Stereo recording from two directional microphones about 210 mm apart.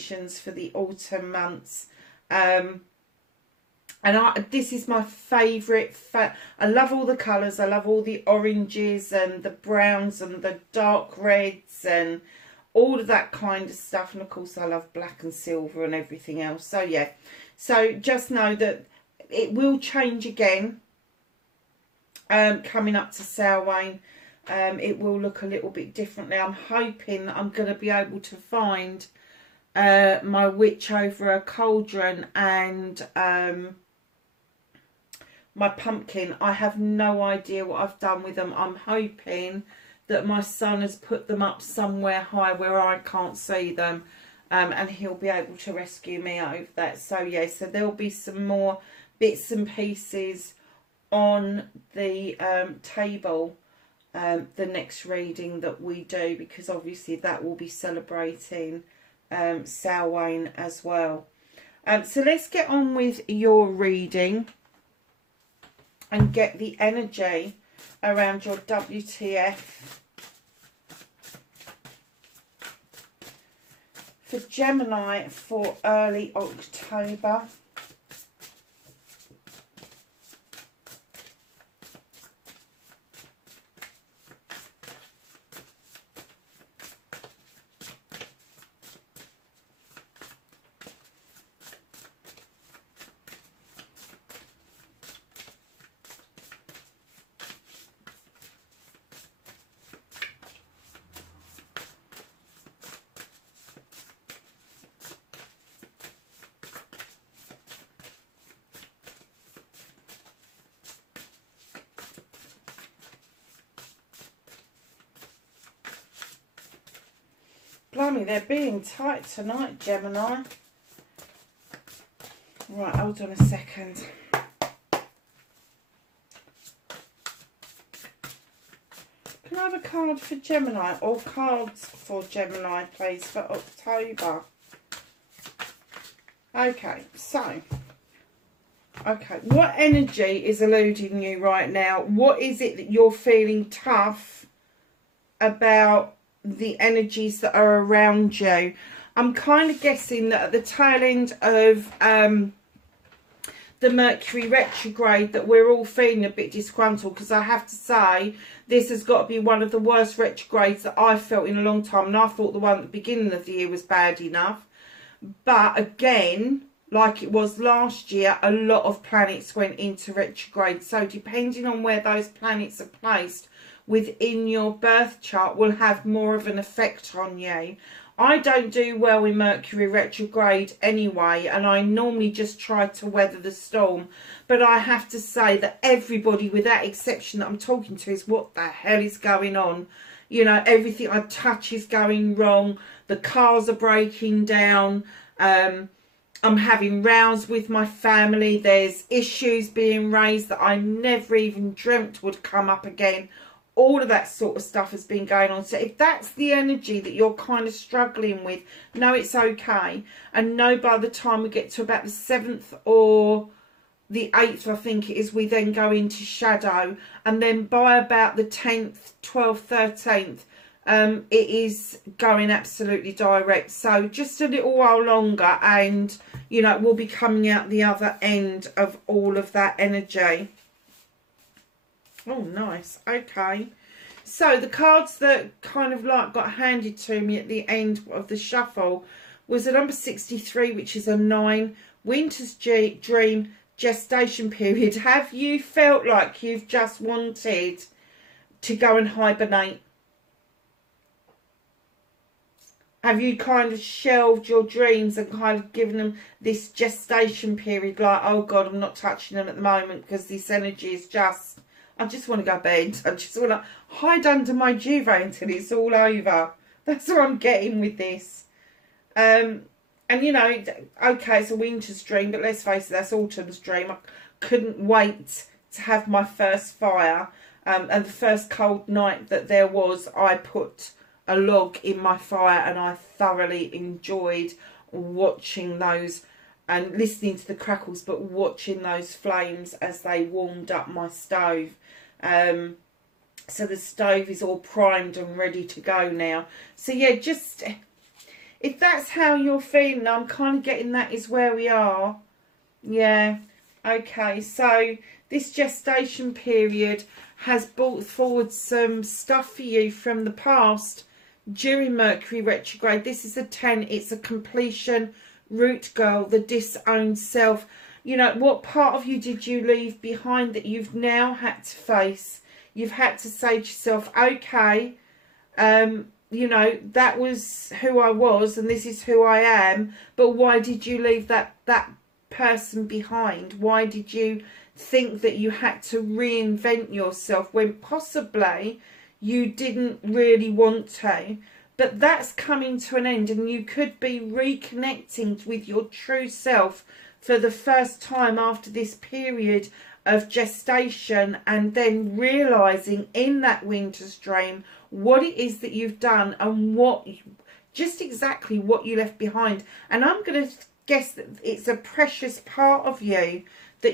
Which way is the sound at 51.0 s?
40° left (ahead or behind).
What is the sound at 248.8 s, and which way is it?
A woman's voice, 45° left (ahead or behind).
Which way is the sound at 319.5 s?
40° left (ahead or behind).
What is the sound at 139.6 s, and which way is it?
Speech, 40° left (ahead or behind).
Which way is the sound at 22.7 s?
45° left (ahead or behind).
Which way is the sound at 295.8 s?
40° left (ahead or behind).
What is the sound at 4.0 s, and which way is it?
Speech, 45° left (ahead or behind).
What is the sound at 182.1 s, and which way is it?
Speech, 45° left (ahead or behind).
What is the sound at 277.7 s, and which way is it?
Speech, 45° left (ahead or behind).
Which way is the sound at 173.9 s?
45° left (ahead or behind).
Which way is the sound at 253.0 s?
45° left (ahead or behind).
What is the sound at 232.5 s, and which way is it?
A woman's voice, 45° left (ahead or behind).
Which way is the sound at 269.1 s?
40° left (ahead or behind).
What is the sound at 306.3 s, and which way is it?
Speech, 45° left (ahead or behind).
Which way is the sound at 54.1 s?
40° left (ahead or behind).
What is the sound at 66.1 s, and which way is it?
Speech, 45° left (ahead or behind).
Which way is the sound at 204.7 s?
45° left (ahead or behind).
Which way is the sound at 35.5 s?
40° left (ahead or behind).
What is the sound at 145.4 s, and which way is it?
Speech, 45° left (ahead or behind).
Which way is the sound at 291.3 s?
40° left (ahead or behind).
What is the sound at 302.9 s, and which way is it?
A woman's voice, 45° left (ahead or behind).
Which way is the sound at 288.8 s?
40° left (ahead or behind).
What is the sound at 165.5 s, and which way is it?
Speech, 45° left (ahead or behind).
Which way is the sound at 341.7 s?
45° left (ahead or behind).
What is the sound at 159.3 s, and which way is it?
Speech, 45° left (ahead or behind).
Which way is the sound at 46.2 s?
45° left (ahead or behind).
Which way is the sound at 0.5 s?
40° left (ahead or behind).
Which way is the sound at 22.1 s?
40° left (ahead or behind).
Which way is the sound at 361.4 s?
45° left (ahead or behind).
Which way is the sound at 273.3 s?
45° left (ahead or behind).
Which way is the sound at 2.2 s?
45° left (ahead or behind).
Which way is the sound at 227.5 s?
45° left (ahead or behind).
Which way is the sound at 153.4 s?
45° left (ahead or behind).